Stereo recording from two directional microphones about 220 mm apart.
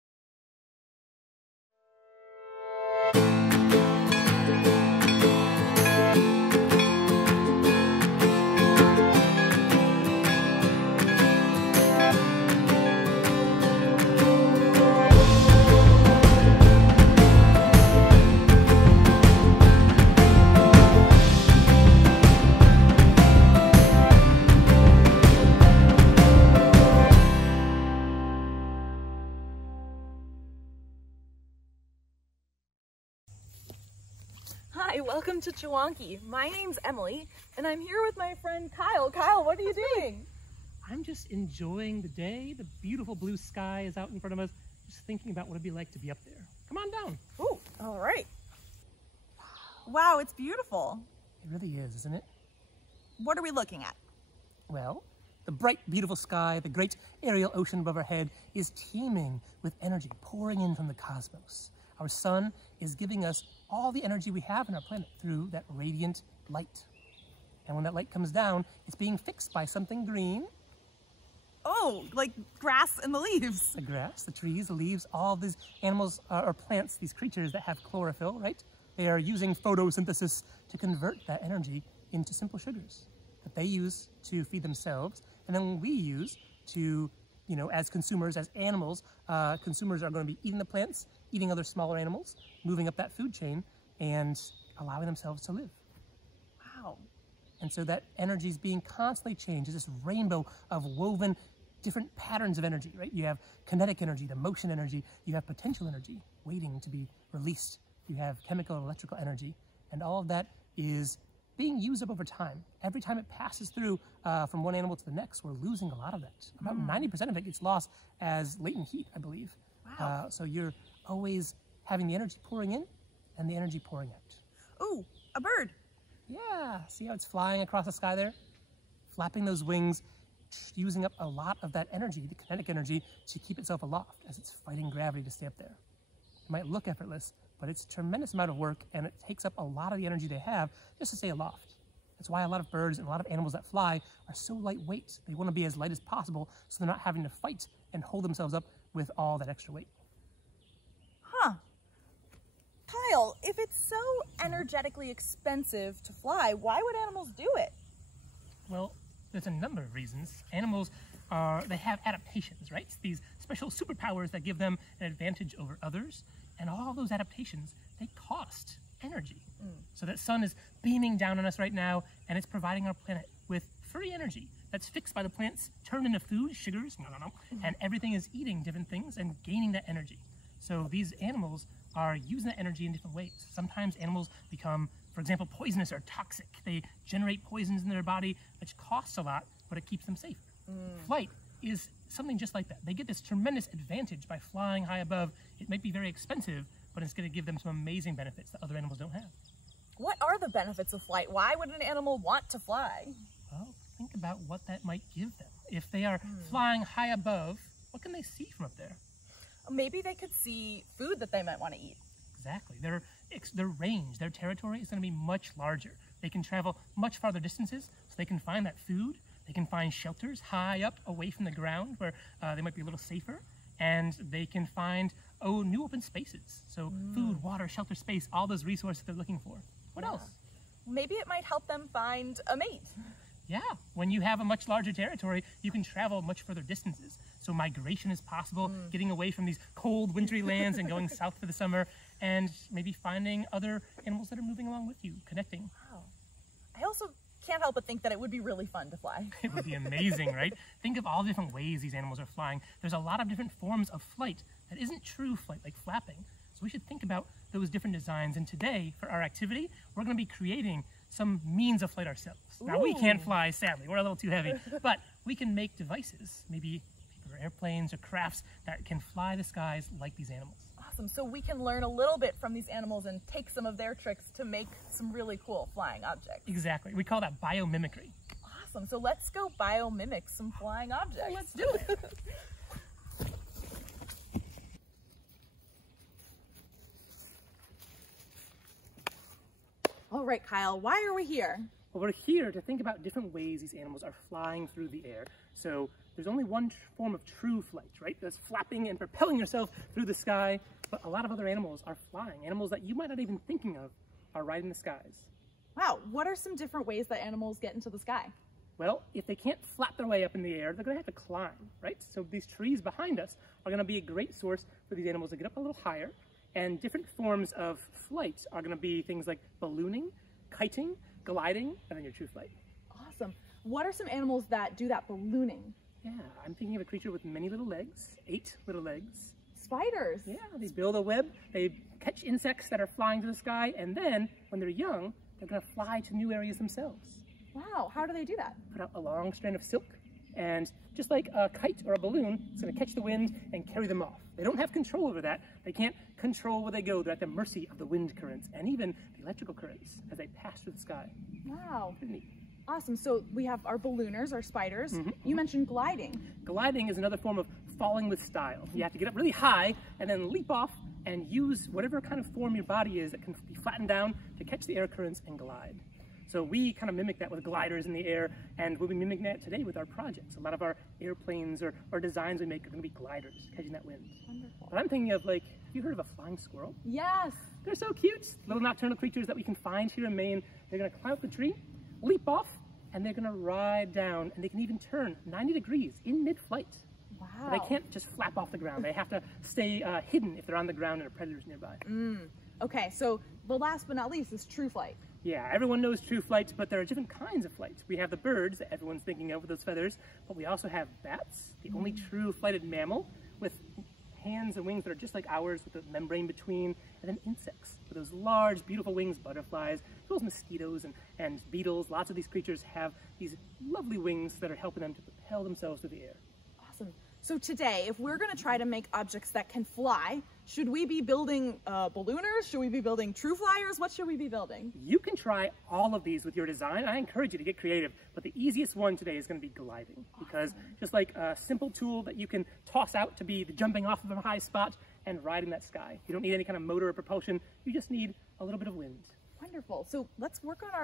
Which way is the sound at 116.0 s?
15° right (ahead or behind).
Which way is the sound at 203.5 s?
5° left (ahead or behind).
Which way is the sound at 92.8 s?
15° right (ahead or behind).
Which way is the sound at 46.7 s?
5° right (ahead or behind).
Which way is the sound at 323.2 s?
10° left (ahead or behind).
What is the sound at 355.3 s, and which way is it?
Speech, 10° left (ahead or behind).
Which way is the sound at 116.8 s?
15° right (ahead or behind).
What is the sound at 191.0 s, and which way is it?
Speech, centre (ahead or behind).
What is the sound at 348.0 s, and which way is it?
Speech, 5° right (ahead or behind).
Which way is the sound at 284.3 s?
35° left (ahead or behind).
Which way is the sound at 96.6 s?
10° left (ahead or behind).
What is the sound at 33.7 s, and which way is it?
Walk, 25° right (ahead or behind).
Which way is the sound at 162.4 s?
Centre (ahead or behind).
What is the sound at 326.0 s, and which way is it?
Speech, 10° right (ahead or behind).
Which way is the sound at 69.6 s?
15° right (ahead or behind).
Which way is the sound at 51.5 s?
15° right (ahead or behind).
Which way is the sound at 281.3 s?
Centre (ahead or behind).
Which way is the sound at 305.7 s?
10° left (ahead or behind).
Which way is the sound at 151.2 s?
10° left (ahead or behind).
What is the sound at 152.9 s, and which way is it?
Speech, 15° right (ahead or behind).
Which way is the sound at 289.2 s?
10° right (ahead or behind).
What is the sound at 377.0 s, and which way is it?
A woman's voice, 5° left (ahead or behind).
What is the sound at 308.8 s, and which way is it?
Speech, 10° right (ahead or behind).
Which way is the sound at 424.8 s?
10° right (ahead or behind).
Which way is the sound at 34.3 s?
15° right (ahead or behind).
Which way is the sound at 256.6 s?
Centre (ahead or behind).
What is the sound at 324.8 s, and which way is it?
A woman's voice, 5° left (ahead or behind).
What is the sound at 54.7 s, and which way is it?
Speech, 15° right (ahead or behind).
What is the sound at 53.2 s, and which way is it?
Speech, 10° left (ahead or behind).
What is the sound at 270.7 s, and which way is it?
A woman's voice, 10° right (ahead or behind).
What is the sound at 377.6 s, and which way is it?
Speech, 10° right (ahead or behind).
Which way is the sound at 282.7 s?
15° left (ahead or behind).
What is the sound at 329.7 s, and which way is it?
A woman's voice, 5° left (ahead or behind).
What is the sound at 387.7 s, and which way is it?
Speech, 10° right (ahead or behind).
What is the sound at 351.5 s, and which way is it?
A woman's voice, 10° left (ahead or behind).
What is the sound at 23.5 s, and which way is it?
Music, centre (ahead or behind).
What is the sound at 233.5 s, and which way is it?
Speech, centre (ahead or behind).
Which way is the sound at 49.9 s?
10° left (ahead or behind).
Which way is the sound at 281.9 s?
10° right (ahead or behind).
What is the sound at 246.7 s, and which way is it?
Speech, 10° right (ahead or behind).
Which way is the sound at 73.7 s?
15° right (ahead or behind).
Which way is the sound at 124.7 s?
15° left (ahead or behind).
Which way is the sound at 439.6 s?
5° left (ahead or behind).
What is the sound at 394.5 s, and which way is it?
Speech, 10° left (ahead or behind).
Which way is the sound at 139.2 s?
15° right (ahead or behind).